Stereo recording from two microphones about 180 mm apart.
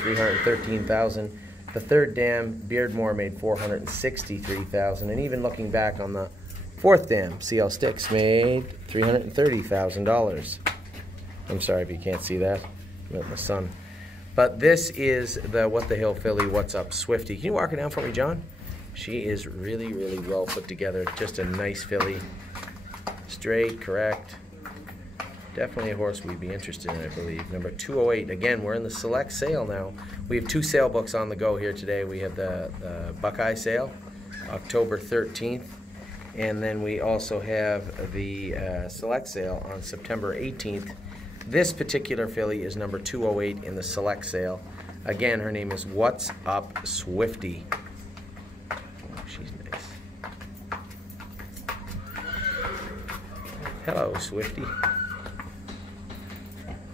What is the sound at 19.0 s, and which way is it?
Speech, centre (ahead or behind).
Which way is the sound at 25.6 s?
Centre (ahead or behind).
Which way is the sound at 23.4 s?
Centre (ahead or behind).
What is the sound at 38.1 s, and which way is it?
Speech, centre (ahead or behind).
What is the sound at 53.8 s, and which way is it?
Speech, centre (ahead or behind).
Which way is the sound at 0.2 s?
10° right (ahead or behind).